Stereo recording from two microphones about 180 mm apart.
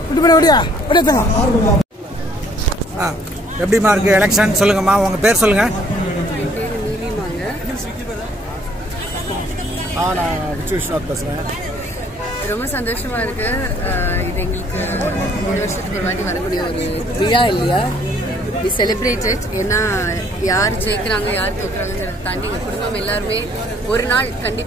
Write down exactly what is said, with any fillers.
எப்படிமா இருக்கு எலெக்ஷன் சொல்லுங்கம்மா, உங்க பேர் சொல்லுங்க. நான் விஸ்வநாத் பேசுறேன். ரொம்ப சந்தோஷமா இருக்கு. இது எங்களுக்கு மூணு வருஷத்துக்கு ஒரு வாட்டி வரக்கூடிய ஒரு விழா இல்லையா? We celebrated. ஏன்னா யார் ஜெயிக்கிறாங்க யார் தோக்குறாங்கிறத தாண்டி எங்கள் குடும்பம் எல்லாருமே ஒரு நாள் கண்டிப்பாக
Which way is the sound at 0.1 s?
20° left (ahead or behind).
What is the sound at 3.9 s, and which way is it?
Speech, 5° right (ahead or behind).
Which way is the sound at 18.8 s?
20° left (ahead or behind).